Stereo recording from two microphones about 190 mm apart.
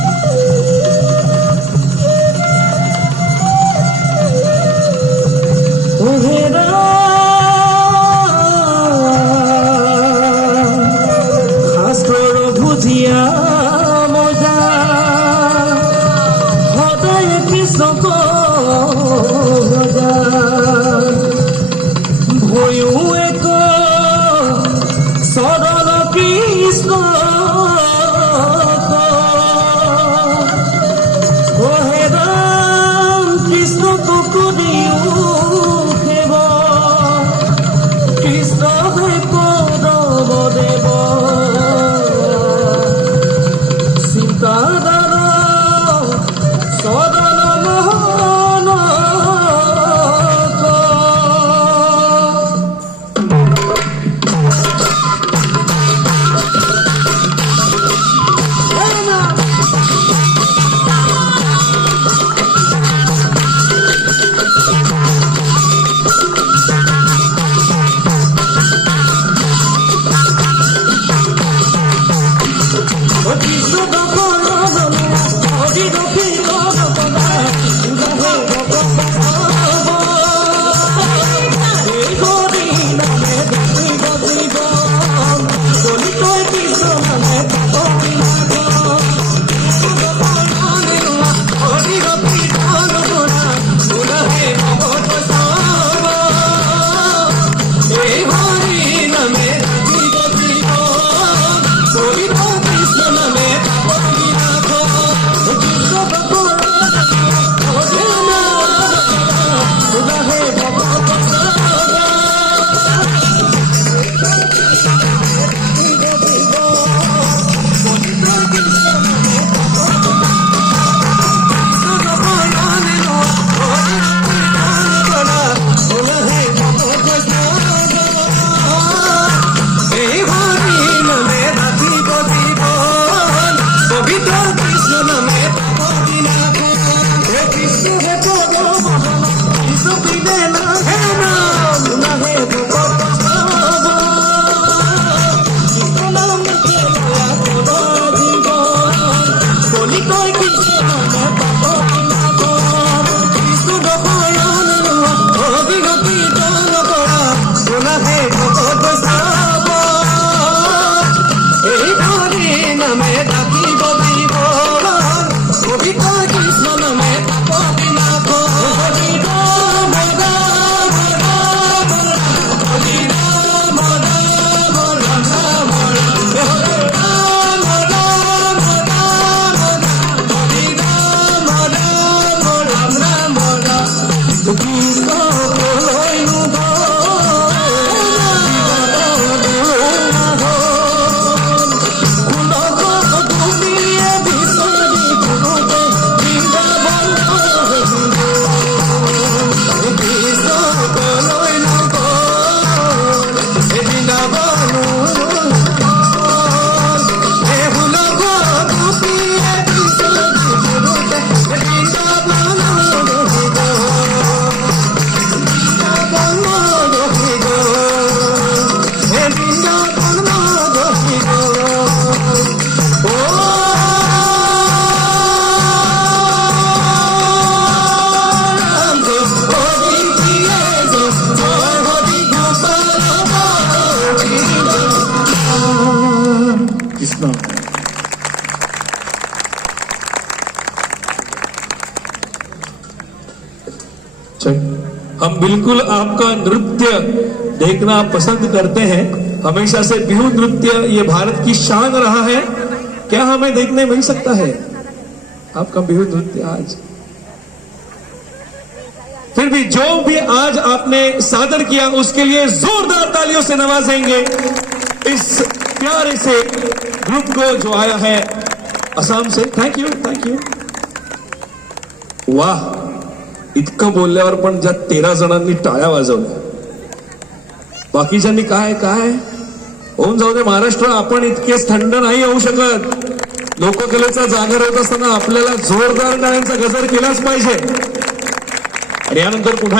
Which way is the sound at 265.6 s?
60° right (ahead or behind).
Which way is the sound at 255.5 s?
20° right (ahead or behind).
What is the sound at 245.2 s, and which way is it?
A man's voice, 25° right (ahead or behind).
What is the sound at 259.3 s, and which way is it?
A man's voice, 20° right (ahead or behind).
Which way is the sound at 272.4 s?
20° right (ahead or behind).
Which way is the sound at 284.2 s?
25° right (ahead or behind).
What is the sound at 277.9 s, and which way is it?
A man's voice, 25° right (ahead or behind).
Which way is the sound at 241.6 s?
55° right (ahead or behind).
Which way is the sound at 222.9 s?
25° right (ahead or behind).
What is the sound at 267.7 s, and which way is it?
A man's voice, 20° right (ahead or behind).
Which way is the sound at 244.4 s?
25° right (ahead or behind).